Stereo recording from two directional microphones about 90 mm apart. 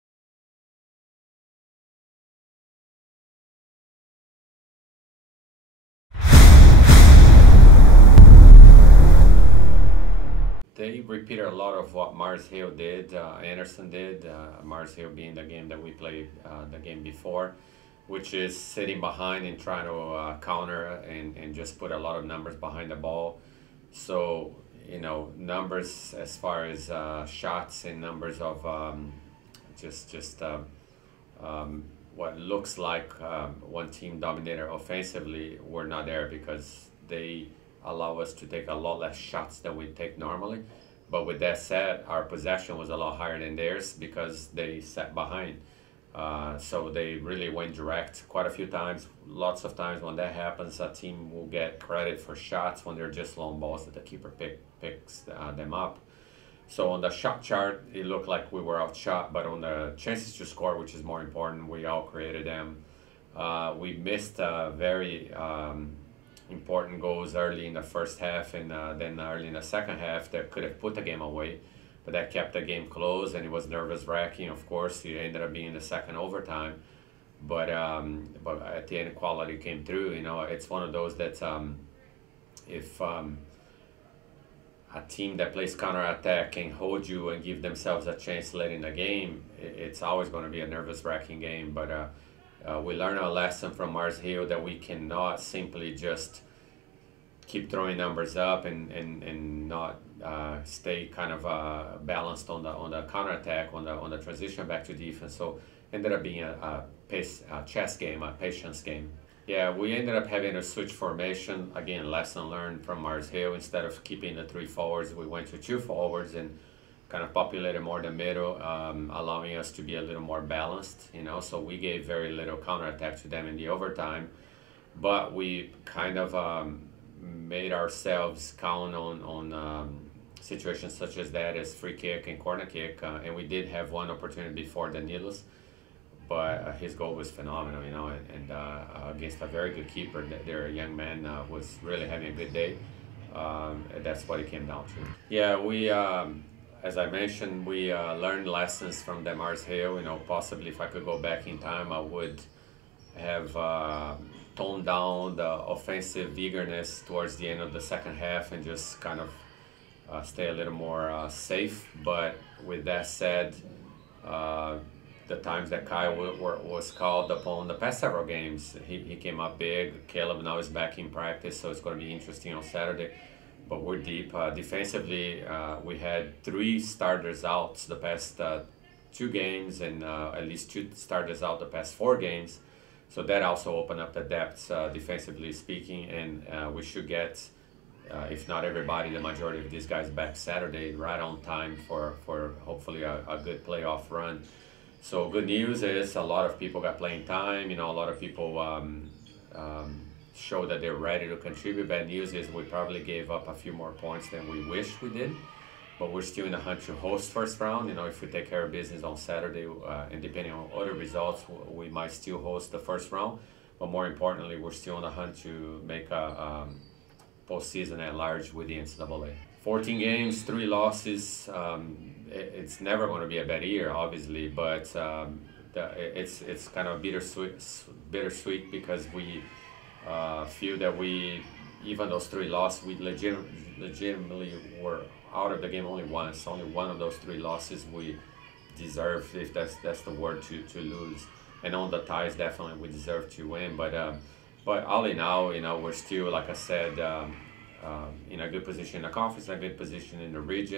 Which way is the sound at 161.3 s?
35° right (ahead or behind).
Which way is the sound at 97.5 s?
25° right (ahead or behind).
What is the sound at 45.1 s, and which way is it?
Speech, 25° right (ahead or behind).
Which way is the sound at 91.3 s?
20° right (ahead or behind).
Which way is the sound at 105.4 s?
25° right (ahead or behind).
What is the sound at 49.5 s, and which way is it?
Speech, 35° right (ahead or behind).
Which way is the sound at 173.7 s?
20° right (ahead or behind).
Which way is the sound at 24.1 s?
20° right (ahead or behind).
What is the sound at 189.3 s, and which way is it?
Speech, 35° right (ahead or behind).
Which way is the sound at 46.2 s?
20° right (ahead or behind).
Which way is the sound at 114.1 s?
20° right (ahead or behind).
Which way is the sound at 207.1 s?
35° right (ahead or behind).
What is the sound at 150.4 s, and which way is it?
Speech, 35° right (ahead or behind).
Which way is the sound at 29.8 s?
35° right (ahead or behind).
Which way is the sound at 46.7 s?
20° right (ahead or behind).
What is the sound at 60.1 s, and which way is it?
Speech, 35° right (ahead or behind).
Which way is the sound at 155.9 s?
35° right (ahead or behind).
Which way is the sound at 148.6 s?
35° right (ahead or behind).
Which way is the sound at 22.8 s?
20° right (ahead or behind).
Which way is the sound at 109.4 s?
20° right (ahead or behind).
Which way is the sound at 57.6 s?
20° right (ahead or behind).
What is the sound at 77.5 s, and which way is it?
Speech, 25° right (ahead or behind).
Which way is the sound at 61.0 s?
20° right (ahead or behind).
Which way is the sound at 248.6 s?
35° right (ahead or behind).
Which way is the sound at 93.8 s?
20° right (ahead or behind).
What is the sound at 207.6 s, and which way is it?
Speech, 20° right (ahead or behind).